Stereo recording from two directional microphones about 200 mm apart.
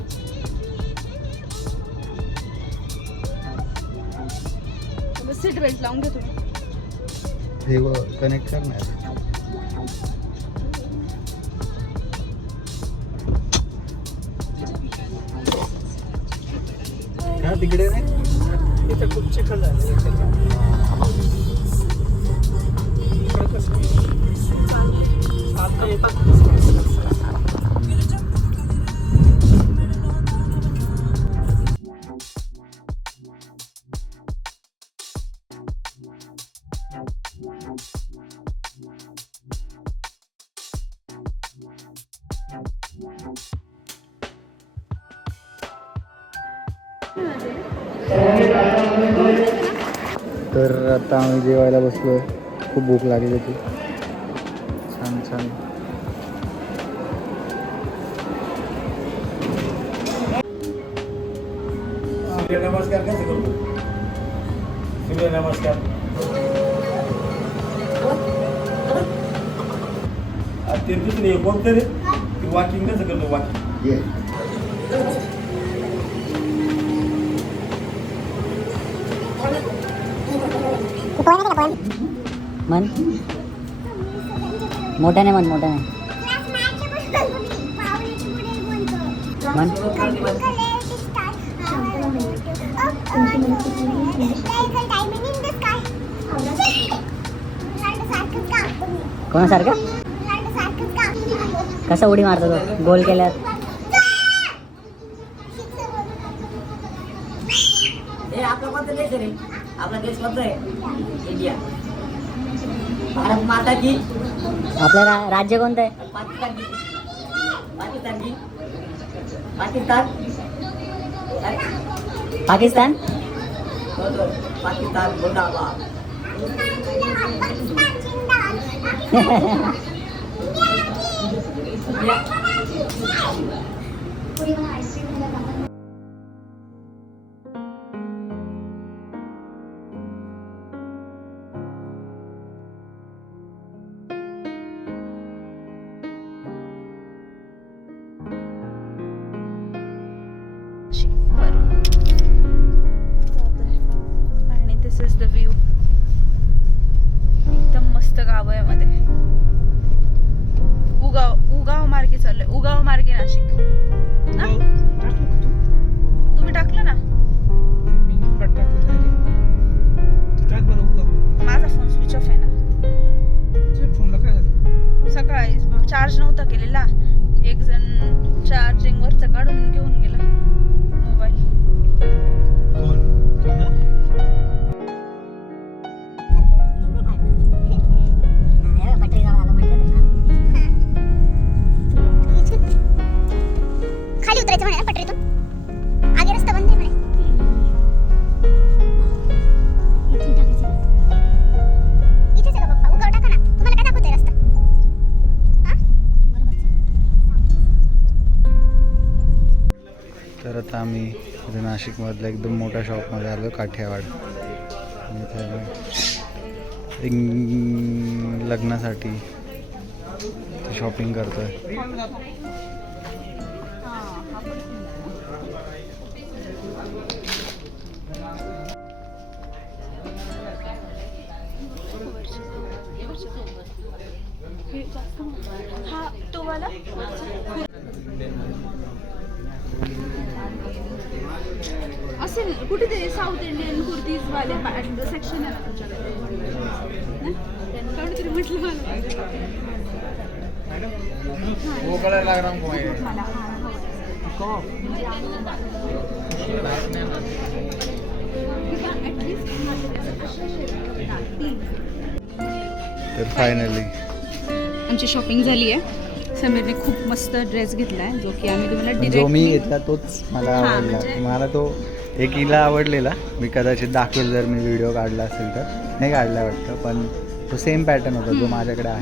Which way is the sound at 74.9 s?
Centre (ahead or behind).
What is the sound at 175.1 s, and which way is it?
Music, 5° left (ahead or behind).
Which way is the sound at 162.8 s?
5° left (ahead or behind).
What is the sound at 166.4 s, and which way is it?
Music, 5° left (ahead or behind).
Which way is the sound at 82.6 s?
Centre (ahead or behind).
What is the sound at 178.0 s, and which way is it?
Music, centre (ahead or behind).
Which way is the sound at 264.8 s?
50° left (ahead or behind).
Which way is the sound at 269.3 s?
20° left (ahead or behind).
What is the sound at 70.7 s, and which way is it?
Speech, centre (ahead or behind).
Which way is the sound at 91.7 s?
Centre (ahead or behind).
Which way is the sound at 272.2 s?
5° left (ahead or behind).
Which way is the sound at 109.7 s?
5° left (ahead or behind).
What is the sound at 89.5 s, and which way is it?
Speech, centre (ahead or behind).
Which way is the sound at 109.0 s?
Centre (ahead or behind).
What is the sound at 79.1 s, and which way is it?
Music, centre (ahead or behind).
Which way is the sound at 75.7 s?
Centre (ahead or behind).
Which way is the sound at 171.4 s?
Centre (ahead or behind).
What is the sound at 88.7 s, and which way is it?
Vehicle, centre (ahead or behind).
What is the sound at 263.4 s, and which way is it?
Speech, centre (ahead or behind).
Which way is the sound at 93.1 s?
Centre (ahead or behind).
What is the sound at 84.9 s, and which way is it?
Speech, centre (ahead or behind).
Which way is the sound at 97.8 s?
Centre (ahead or behind).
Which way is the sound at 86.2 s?
Centre (ahead or behind).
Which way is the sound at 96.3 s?
Centre (ahead or behind).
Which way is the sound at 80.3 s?
Centre (ahead or behind).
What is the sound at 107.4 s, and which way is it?
Owl, centre (ahead or behind).